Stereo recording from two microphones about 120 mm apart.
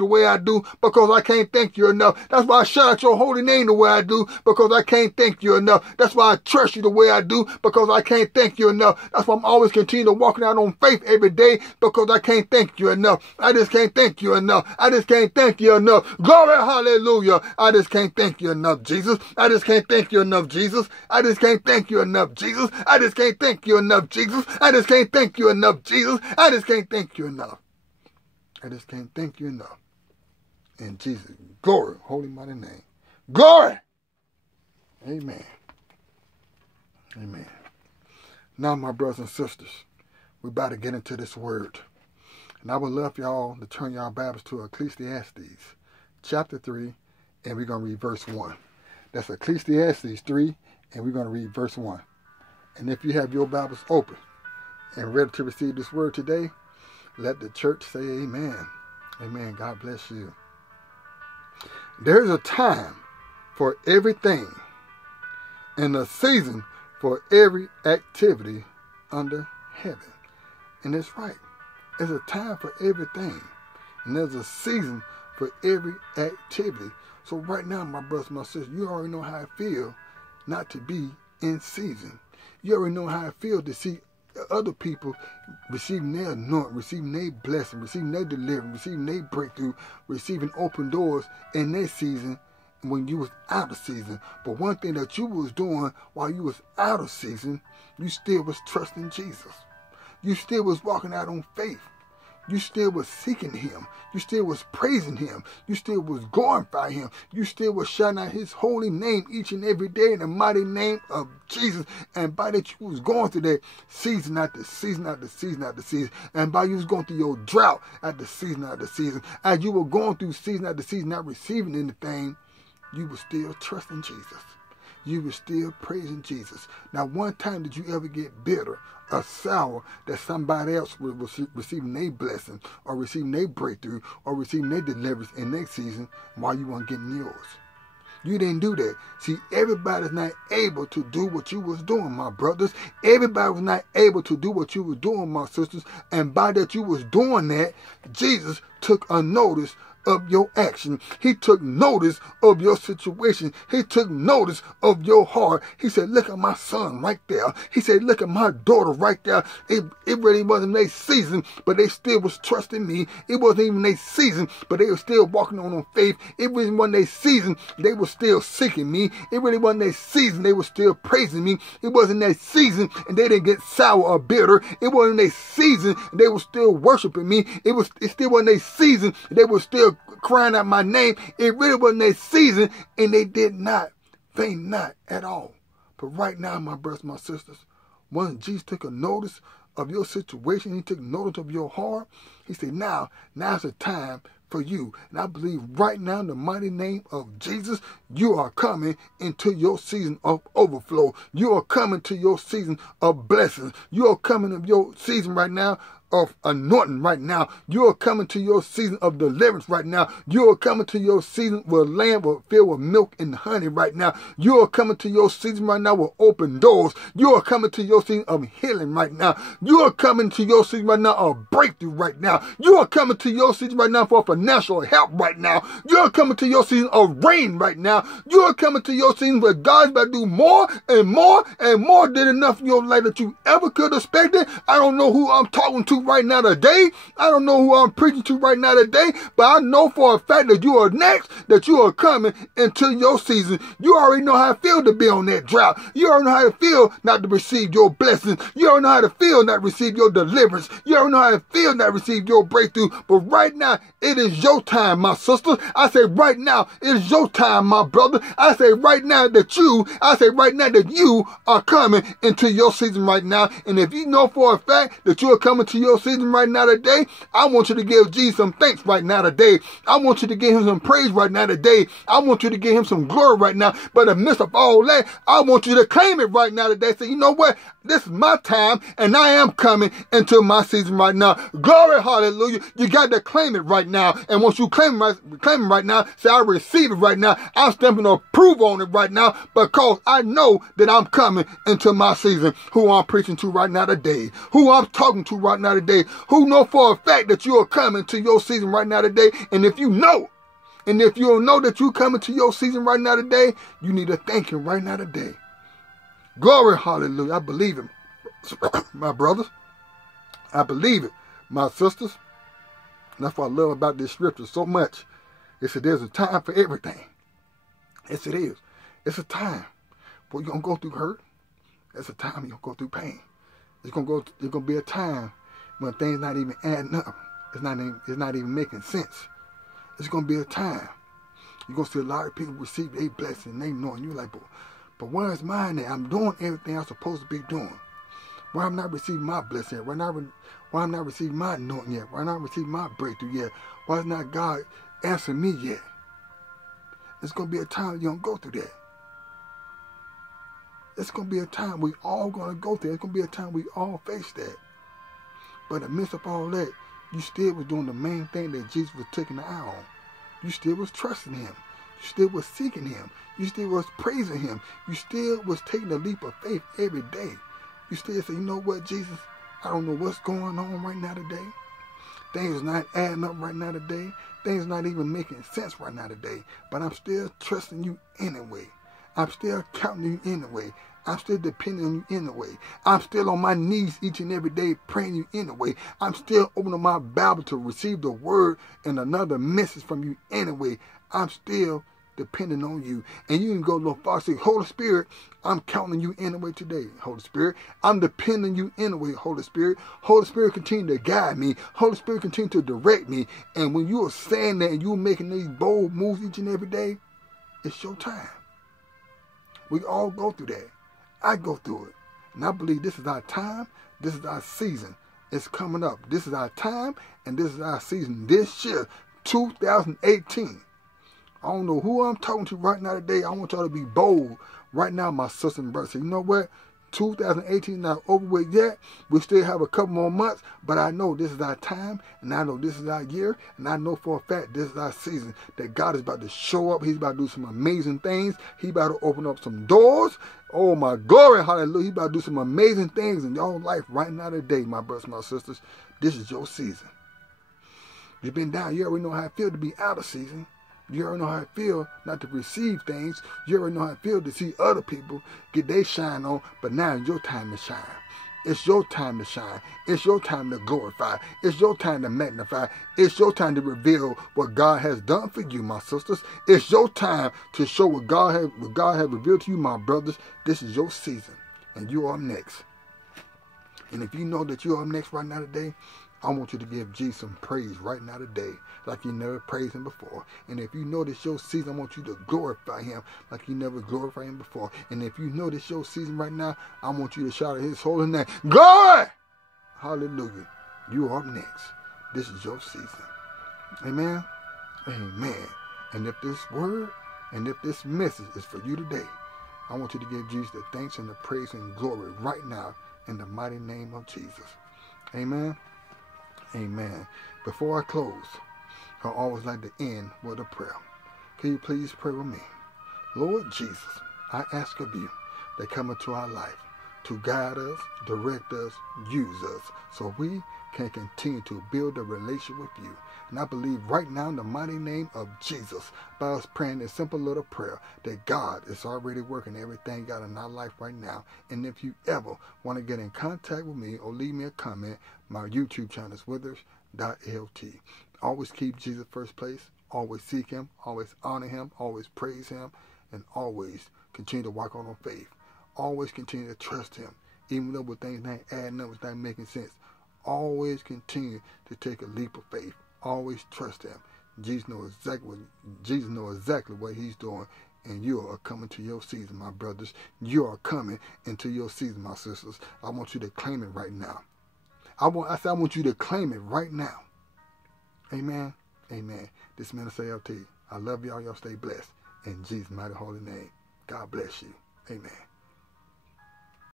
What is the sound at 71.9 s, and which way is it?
Speech, centre (ahead or behind).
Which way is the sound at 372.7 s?
60° right (ahead or behind).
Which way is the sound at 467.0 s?
55° right (ahead or behind).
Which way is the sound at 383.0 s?
5° right (ahead or behind).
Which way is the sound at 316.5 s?
25° right (ahead or behind).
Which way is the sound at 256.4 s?
60° right (ahead or behind).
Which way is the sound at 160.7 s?
60° right (ahead or behind).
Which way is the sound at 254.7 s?
55° right (ahead or behind).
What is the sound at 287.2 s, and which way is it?
Speech, 55° right (ahead or behind).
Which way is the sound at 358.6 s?
Centre (ahead or behind).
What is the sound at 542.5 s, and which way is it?
Speech, 50° right (ahead or behind).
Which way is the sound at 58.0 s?
Centre (ahead or behind).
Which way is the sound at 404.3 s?
55° right (ahead or behind).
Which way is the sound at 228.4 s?
60° right (ahead or behind).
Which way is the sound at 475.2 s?
65° right (ahead or behind).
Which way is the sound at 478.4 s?
5° right (ahead or behind).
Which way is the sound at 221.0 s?
5° right (ahead or behind).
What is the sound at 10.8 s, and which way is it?
Speech, 60° right (ahead or behind).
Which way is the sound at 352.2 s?
Centre (ahead or behind).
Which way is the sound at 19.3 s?
60° right (ahead or behind).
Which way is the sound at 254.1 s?
75° right (ahead or behind).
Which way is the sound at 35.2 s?
55° right (ahead or behind).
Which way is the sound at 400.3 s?
70° right (ahead or behind).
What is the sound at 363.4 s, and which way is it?
Speech, 65° right (ahead or behind).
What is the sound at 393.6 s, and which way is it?
Speech, 5° right (ahead or behind).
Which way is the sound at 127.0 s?
5° right (ahead or behind).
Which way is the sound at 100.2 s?
60° right (ahead or behind).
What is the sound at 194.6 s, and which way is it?
A man's voice, centre (ahead or behind).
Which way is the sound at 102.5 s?
65° right (ahead or behind).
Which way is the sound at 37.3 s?
60° right (ahead or behind).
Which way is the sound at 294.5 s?
65° right (ahead or behind).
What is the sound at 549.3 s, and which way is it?
Speech, 60° right (ahead or behind).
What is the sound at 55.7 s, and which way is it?
Speech, 5° right (ahead or behind).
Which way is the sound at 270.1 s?
70° right (ahead or behind).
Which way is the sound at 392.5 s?
55° right (ahead or behind).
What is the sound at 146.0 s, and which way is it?
Speech, 60° right (ahead or behind).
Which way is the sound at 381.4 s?
60° right (ahead or behind).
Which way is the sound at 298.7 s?
50° right (ahead or behind).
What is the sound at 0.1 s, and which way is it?
Speech, 60° right (ahead or behind).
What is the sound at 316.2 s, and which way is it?
Speech, 50° right (ahead or behind).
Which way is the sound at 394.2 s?
65° right (ahead or behind).